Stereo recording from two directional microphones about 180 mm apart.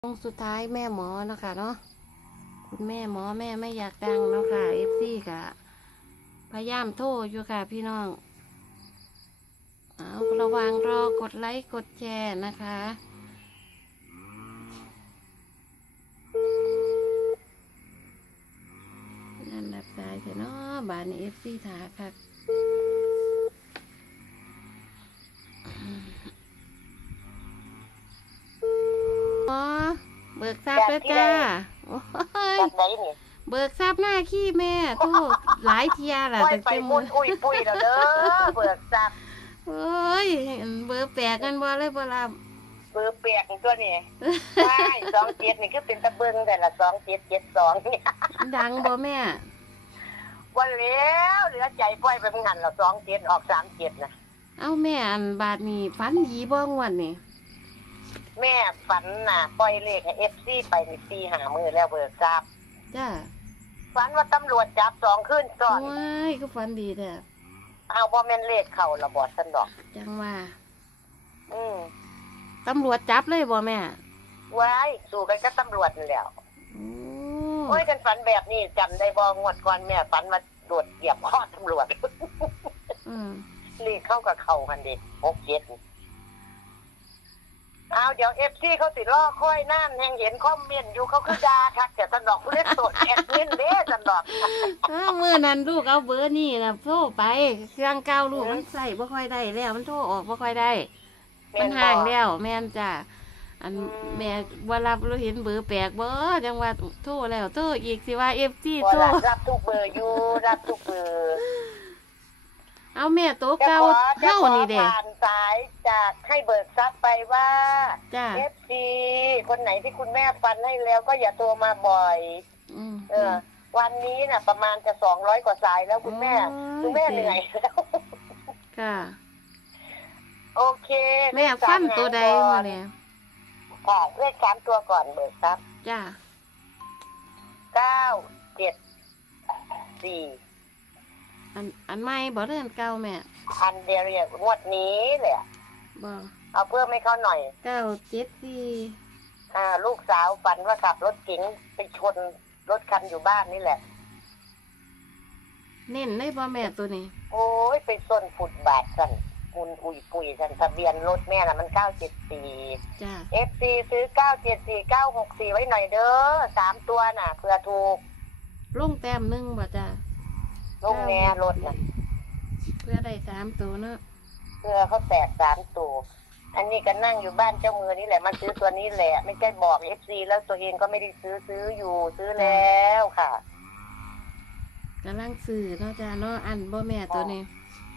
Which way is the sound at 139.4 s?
25° left (ahead or behind).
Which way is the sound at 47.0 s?
25° left (ahead or behind).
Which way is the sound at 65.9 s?
5° right (ahead or behind).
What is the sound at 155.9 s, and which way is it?
Speech, 5° right (ahead or behind).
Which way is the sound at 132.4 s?
25° left (ahead or behind).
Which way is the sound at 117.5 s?
20° left (ahead or behind).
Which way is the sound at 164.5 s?
25° left (ahead or behind).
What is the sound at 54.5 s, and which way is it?
A woman's voice, centre (ahead or behind).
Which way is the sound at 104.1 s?
Centre (ahead or behind).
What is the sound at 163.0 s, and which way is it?
Speech, 5° left (ahead or behind).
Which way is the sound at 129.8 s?
25° left (ahead or behind).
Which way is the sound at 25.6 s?
5° left (ahead or behind).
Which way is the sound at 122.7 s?
Centre (ahead or behind).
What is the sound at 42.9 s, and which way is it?
Speech, 25° left (ahead or behind).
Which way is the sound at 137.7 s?
25° left (ahead or behind).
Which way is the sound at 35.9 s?
Centre (ahead or behind).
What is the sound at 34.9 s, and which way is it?
Speech, 25° left (ahead or behind).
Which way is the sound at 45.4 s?
20° left (ahead or behind).